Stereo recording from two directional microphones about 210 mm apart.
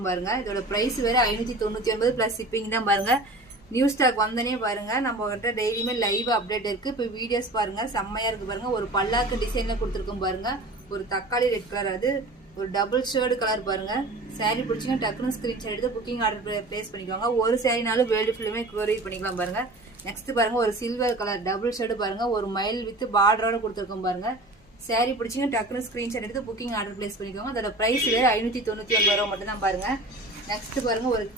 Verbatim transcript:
பாருங்க. இதோட பிரைஸ் வேற ஐநூத்தி தொண்ணூத்தி ஒன்பது பிளஸ் ஷிப்பிங் தான் பாருங்க. நியூ ஸ்டாக் வந்தனே பாருங்க. நம்ம கிட்ட டெய்லியுமே லைவ் அப்டேட் இருக்கு. இப்போ வீடியோஸ் பாருங்க, செம்மையா இருக்கு பாருங்க. ஒரு பல்லாக்கு டிசைன்ல கொடுத்துருக்கோம் பாருங்க. ஒரு தக்காளி ரெட் கலர், அது ஒரு டபுள் ஷேர்டு கலர் பாருங்க. சாரி பிடிச்சிங்க டக்குன்னு ஸ்கிரீன்ஷாட் எடுத்து புக்கிங் ஆர்டர் பிளேஸ் பண்ணிக்கோங்க. ஒரு சாரினாலும் வேர்ல்டு ஃபுல்லுமே கொரியர் பண்ணிக்கலாம் பாருங்க. நெக்ஸ்ட் பாருங்க ஒரு சில்வர் கலர் டபுள் ஷேர்டு பாருங்க. ஒரு மைல் வித் பார்டரோட கொடுத்துருக்கோம் பாருங்க. சாரி பிடிச்சிங்க டக்குன்னு ஸ்கிரீன்ஷாட் எடுத்து புக்கிங் ஆர்டர் பிளேஸ் பண்ணிக்கோங்க. அதோட பிரைஸ் வேற ஐநூத்தி தொண்ணூத்தி ஒன்பது ரூபா மட்டும் தான் பாருங்க. நெக்ஸ்ட் பாருங்க ஒரு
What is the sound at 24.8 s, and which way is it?
Speech, 15° left (ahead or behind).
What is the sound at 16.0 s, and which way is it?
A woman's voice, 20° left (ahead or behind).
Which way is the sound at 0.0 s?
15° left (ahead or behind).